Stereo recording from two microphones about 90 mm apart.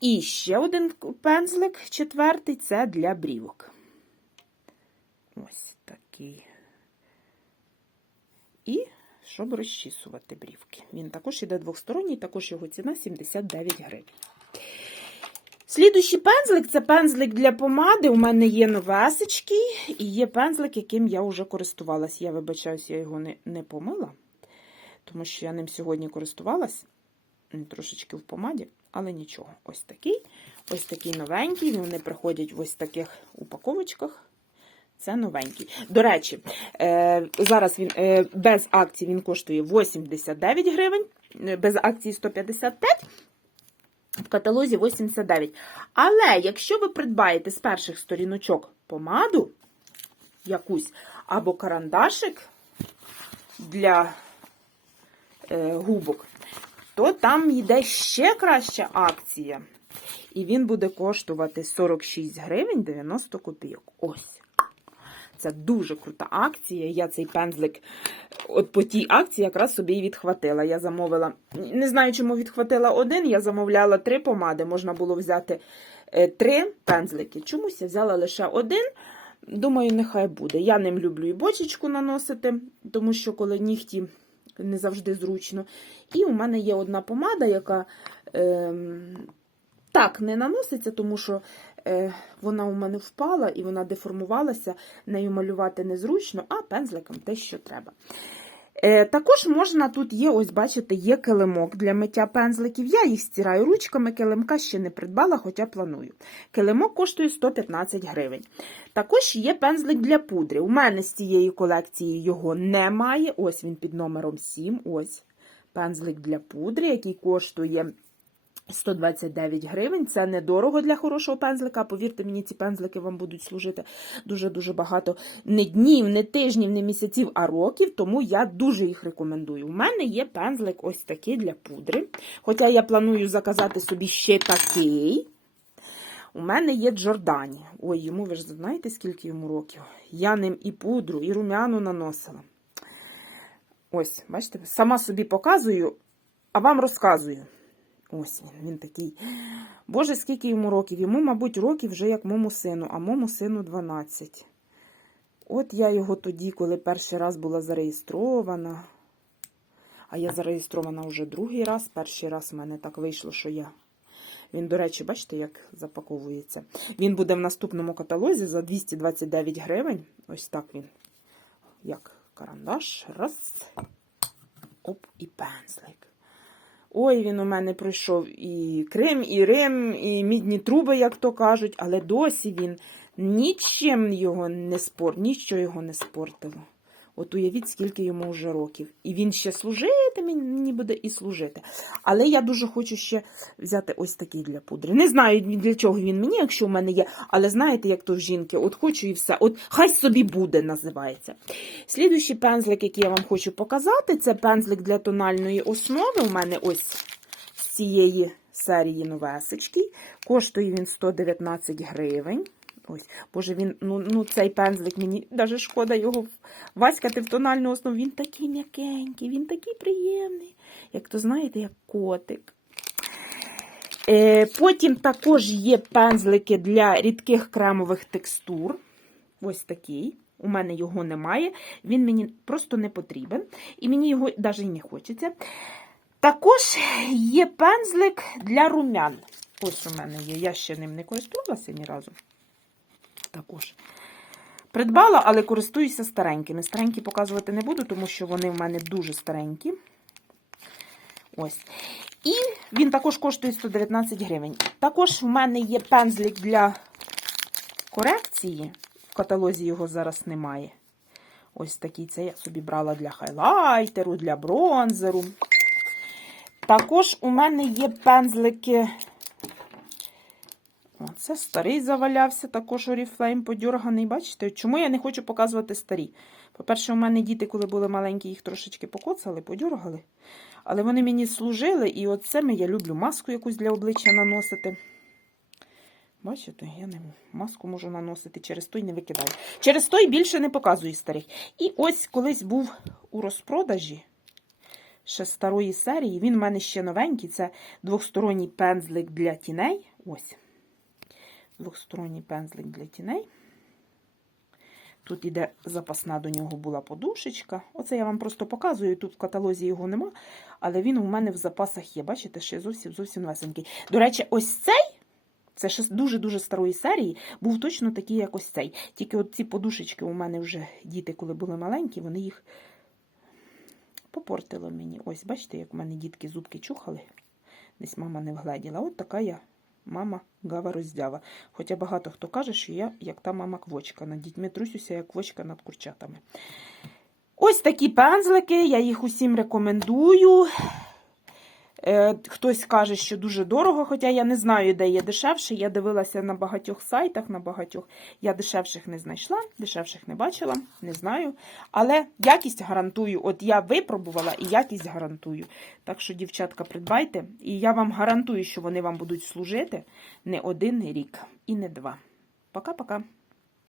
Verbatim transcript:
І ще один пензлик, четвертий, це для брівок. Ось такий. І щоб розчісувати брівки. Він також іде двосторонній, також його ціна сімдесят дев'ять гривень. Слідуючий пензлик – це пензлик для помади. У мене є новесечкий і є пензлик, яким я вже користувалась. Я вибачаюсь, я його не, не помила, тому що я ним сьогодні користувалась. Трошечки в помаді, але нічого. Ось такий, ось такий новенький. Вони приходять в ось таких упаковочках. Це новенький. До речі, зараз він без акції він коштує вісімдесят дев'ять гривень, без акції сто п'ятдесят п'ять, в каталозі вісімдесят дев'ять. Але якщо ви придбаєте з перших сторіночок помаду якусь або карандашик для губок, то там йде ще краща акція. І він буде коштувати сорок шість гривень дев'яносто копійок. Ось. Це дуже крута акція. Я цей пензлик от по тій акції якраз собі і відхватила. Я замовила, не знаю, чому відхватила один, я замовляла три помади. Можна було взяти три пензлики. Чомусь я взяла лише один. Думаю, нехай буде. Я ним люблю і бочечку наносити, тому що коли нігті не завжди зручно. І у мене є одна помада, яка е, так не наноситься, тому що е, вона у мене впала і вона деформувалася, нею малювати незручно, а пензликом те, що треба. Е, також можна, тут є, ось бачите, є килимок для миття пензликів. Я їх стираю ручками, килимка ще не придбала, хоча планую. Килимок коштує сто п'ятнадцять гривень. Також є пензлик для пудри. У мене з цієї колекції його немає. Ось він під номером сім. Ось пензлик для пудри, який коштує сто двадцять дев'ять гривень. Це недорого для хорошого пензлика. Повірте мені, ці пензлики вам будуть служити дуже-дуже багато не днів, не тижнів, не місяців, а років, тому я дуже їх рекомендую. У мене є пензлик ось такий для пудри. Хоча я планую заказати собі ще такий. У мене є Джордані. Ой, йому, ви ж знаєте, скільки йому років? Я ним і пудру, і румяну наносила. Ось, бачите, сама собі показую, а вам розказую. Ось він, він такий. Боже, скільки йому років? Йому, мабуть, років вже як моєму сину, а моєму сину дванадцять. От я його тоді, коли перший раз була зареєстрована, а я зареєстрована вже другий раз, перший раз в мене так вийшло, що я. Він, до речі, бачите, як запаковується. Він буде в наступному каталозі за двісті двадцять дев'ять гривень. Ось так він, як карандаш. Раз. Оп, і пензлик. Ой, він у мене пройшов і Крим, і Рим, і мідні труби, як то кажуть, але досі він нічим його не спор, нічого його не спортило. От уявіть, скільки йому вже років. І він ще служити мені буде і служити. Але я дуже хочу ще взяти ось такий для пудри. Не знаю, для чого він мені, якщо в мене є. Але знаєте, як то в жінки. От хочу і все. От хай собі буде, називається. Слідуючий пензлик, який я вам хочу показати, це пензлик для тональної основи. У мене ось з цієї серії новесечки. Коштує він сто дев'ятнадцять гривень. Ось, боже, він, ну, ну цей пензлик, мені навіть шкода його васькати в тональну основу. Він такий м'якенький, він такий приємний. Як то, знаєте, як котик. Е, потім також є пензлики для рідких кремових текстур. Ось такий. У мене його немає. Він мені просто не потрібен. І мені його навіть і не хочеться. Також є пензлик для румян. Ось у мене є. Я ще ним не користувалася ні разу. Також придбала, але користуюся старенькими. Старенькі показувати не буду, тому що вони в мене дуже старенькі. Ось. І він також коштує сто дев'ятнадцять гривень. Також в мене є пензлик для корекції. В каталозі його зараз немає. Ось такий. Це я собі брала для хайлайтеру, для бронзеру. Також у мене є пензлики. Це старий завалявся, також Oriflame подьорганий. Бачите, чому я не хочу показувати старі? По-перше, у мене діти, коли були маленькі, їх трошечки покоцали, подьоргали. Але вони мені служили, і от цими я люблю маску якусь для обличчя наносити. Бачите, я не маску можу наносити, через той не викидаю. Через той більше не показую старих. І ось колись був у розпродажі, ще старої серії, він у мене ще новенький, це двохсторонній пензлик для тіней. Ось. Двохсторонній пензлик для тіней. Тут іде запасна до нього була подушечка. Оце я вам просто показую, тут в каталозі його нема, але він у мене в запасах є. Бачите, ще зовсім зовсім новесенький. До речі, ось цей, це ще дуже-дуже старої серії, був точно такий, як ось цей. Тільки от ці подушечки у мене вже діти, коли були маленькі, вони їх попортили мені. Ось, бачите, як у мене дітки зубки чухали. Десь мама не вгледіла. От така я. Мама гава-роздява. Хоча багато хто каже, що я як та мама-квочка. Над дітьми трусюся, як квочка над курчатами. Ось такі пензлики, я їх усім рекомендую. Е, хтось каже, що дуже дорого, хоча я не знаю, де є дешевше. Я дивилася на багатьох сайтах, на багатьох. Я дешевших не знайшла, дешевших не бачила, не знаю. Але якість гарантую. От я випробувала і якість гарантую. Так що, дівчатка, придбайте. І я вам гарантую, що вони вам будуть служити не один рік і не два. Пока-пока.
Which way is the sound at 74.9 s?
25° right (ahead or behind).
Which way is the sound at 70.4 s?
25° right (ahead or behind).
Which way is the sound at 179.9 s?
30° right (ahead or behind).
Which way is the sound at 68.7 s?
Centre (ahead or behind).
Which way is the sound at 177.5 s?
25° right (ahead or behind).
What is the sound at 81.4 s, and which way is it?
Speech, 40° right (ahead or behind).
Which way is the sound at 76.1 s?
40° right (ahead or behind).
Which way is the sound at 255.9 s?
40° left (ahead or behind).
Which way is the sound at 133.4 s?
40° right (ahead or behind).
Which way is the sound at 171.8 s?
25° right (ahead or behind).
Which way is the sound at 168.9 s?
40° right (ahead or behind).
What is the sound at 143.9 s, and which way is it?
Speech, 30° right (ahead or behind).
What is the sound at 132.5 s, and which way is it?
A woman's voice, 35° right (ahead or behind).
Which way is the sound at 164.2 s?
45° right (ahead or behind).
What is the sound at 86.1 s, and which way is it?
Speech, 30° right (ahead or behind).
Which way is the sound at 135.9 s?
30° right (ahead or behind).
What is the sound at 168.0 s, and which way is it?
Speech, 60° right (ahead or behind).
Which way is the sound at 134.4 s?
35° right (ahead or behind).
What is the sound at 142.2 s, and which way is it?
Whispering, 30° right (ahead or behind).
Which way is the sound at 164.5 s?
30° right (ahead or behind).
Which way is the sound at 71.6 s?
40° right (ahead or behind).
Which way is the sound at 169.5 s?
30° right (ahead or behind).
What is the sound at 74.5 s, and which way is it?
Speech, 40° right (ahead or behind).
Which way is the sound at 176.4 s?
25° right (ahead or behind).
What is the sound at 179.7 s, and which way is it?
Speech, 15° right (ahead or behind).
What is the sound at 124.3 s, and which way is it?
Speech, 30° right (ahead or behind).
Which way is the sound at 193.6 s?
30° right (ahead or behind).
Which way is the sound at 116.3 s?
40° right (ahead or behind).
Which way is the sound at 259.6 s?
Centre (ahead or behind).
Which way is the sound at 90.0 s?
60° right (ahead or behind).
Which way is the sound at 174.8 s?
25° right (ahead or behind).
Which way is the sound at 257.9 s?
10° right (ahead or behind).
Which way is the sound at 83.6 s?
40° right (ahead or behind).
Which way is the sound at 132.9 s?
25° right (ahead or behind).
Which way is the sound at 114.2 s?
50° right (ahead or behind).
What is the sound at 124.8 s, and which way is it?
Speech, 55° right (ahead or behind).